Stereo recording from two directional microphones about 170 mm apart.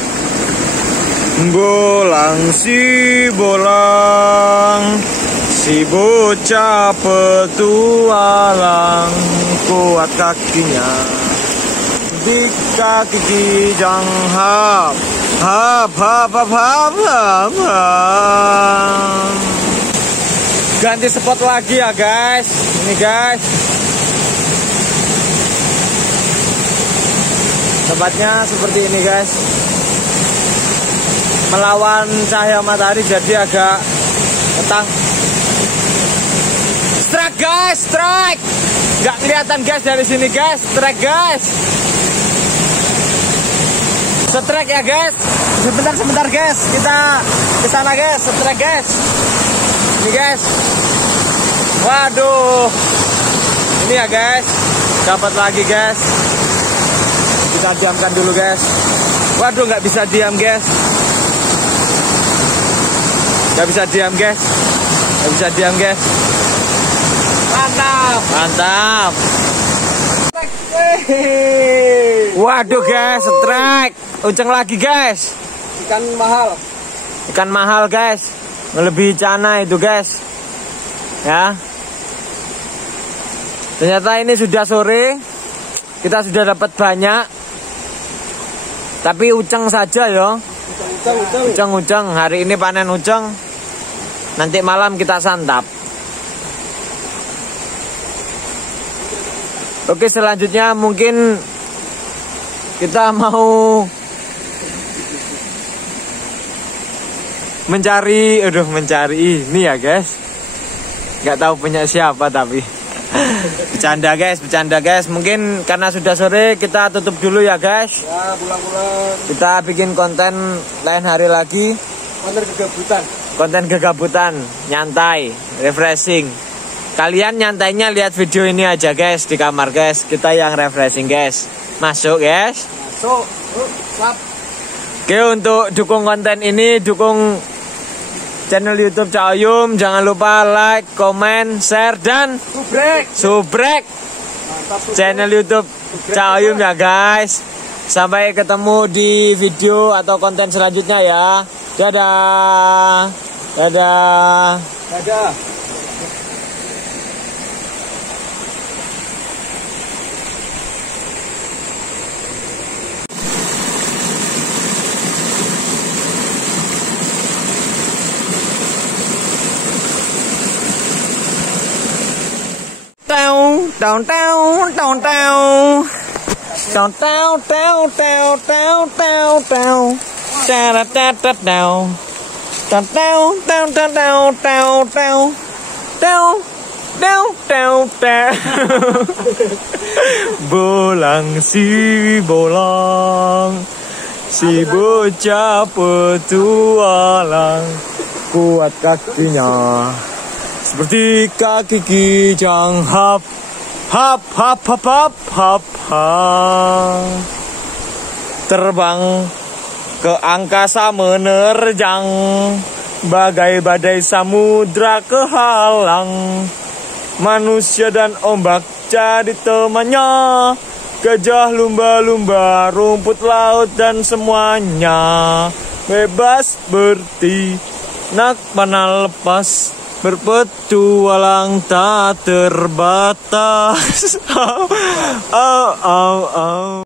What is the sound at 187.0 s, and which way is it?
Speech, 5° left (ahead or behind).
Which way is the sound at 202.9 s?
10° right (ahead or behind).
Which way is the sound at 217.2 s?
5° left (ahead or behind).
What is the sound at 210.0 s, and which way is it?
Speech, 5° left (ahead or behind).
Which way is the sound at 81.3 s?
10° right (ahead or behind).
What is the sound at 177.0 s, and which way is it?
Speech, 30° left (ahead or behind).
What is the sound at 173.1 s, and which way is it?
Speech, 5° right (ahead or behind).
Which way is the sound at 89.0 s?
10° right (ahead or behind).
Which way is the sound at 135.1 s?
Centre (ahead or behind).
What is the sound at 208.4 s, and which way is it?
Speech, 15° right (ahead or behind).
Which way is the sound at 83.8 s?
10° right (ahead or behind).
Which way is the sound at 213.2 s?
10° left (ahead or behind).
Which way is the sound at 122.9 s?
15° right (ahead or behind).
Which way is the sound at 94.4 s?
5° right (ahead or behind).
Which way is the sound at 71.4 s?
20° right (ahead or behind).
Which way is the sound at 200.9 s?
15° right (ahead or behind).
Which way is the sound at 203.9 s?
5° left (ahead or behind).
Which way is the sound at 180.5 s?
10° right (ahead or behind).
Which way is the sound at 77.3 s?
10° right (ahead or behind).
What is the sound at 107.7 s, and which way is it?
Speech, 5° left (ahead or behind).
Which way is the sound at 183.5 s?
Centre (ahead or behind).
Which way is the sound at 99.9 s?
10° right (ahead or behind).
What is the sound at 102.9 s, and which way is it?
Speech, centre (ahead or behind).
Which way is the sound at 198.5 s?
20° right (ahead or behind).